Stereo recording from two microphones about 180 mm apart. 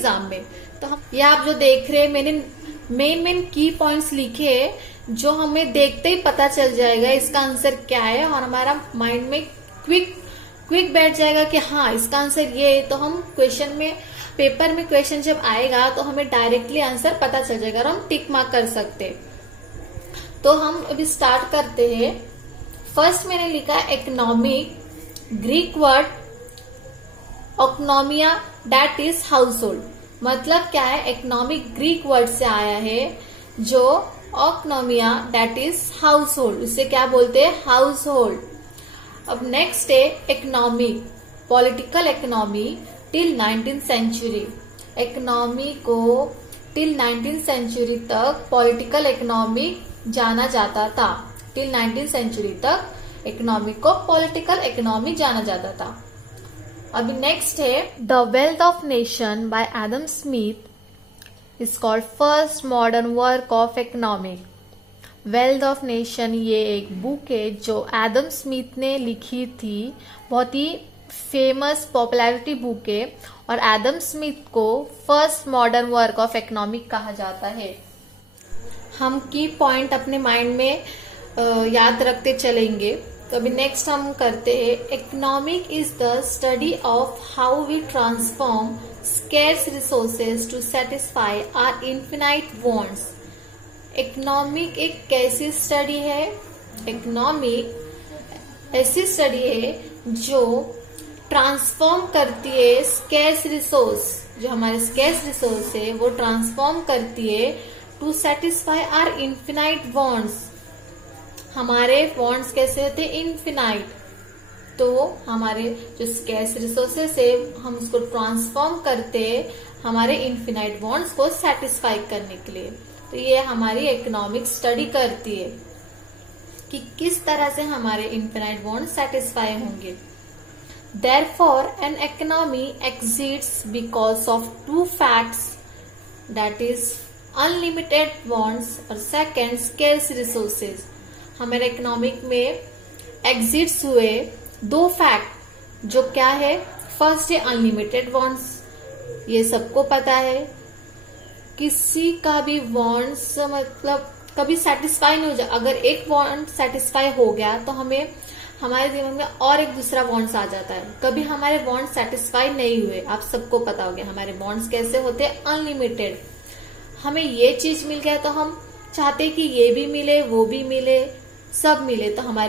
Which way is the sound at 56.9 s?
25° right (ahead or behind).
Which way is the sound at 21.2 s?
35° right (ahead or behind).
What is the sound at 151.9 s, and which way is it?
A woman's voice, 30° right (ahead or behind).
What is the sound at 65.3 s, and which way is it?
A woman's voice, centre (ahead or behind).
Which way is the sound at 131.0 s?
30° right (ahead or behind).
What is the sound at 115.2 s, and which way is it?
A woman's voice, 30° right (ahead or behind).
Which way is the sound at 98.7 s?
35° right (ahead or behind).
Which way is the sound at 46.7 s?
30° right (ahead or behind).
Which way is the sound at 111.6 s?
35° right (ahead or behind).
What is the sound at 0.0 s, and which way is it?
A woman's voice, 45° right (ahead or behind).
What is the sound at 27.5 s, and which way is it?
A woman's voice, 30° right (ahead or behind).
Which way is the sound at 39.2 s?
35° right (ahead or behind).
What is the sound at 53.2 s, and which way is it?
A woman's voice, 25° right (ahead or behind).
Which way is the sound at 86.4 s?
35° right (ahead or behind).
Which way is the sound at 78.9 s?
30° right (ahead or behind).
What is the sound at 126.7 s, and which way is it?
A woman's voice, 35° right (ahead or behind).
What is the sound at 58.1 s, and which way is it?
A woman's voice, 5° right (ahead or behind).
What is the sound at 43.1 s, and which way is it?
A woman's voice, 30° right (ahead or behind).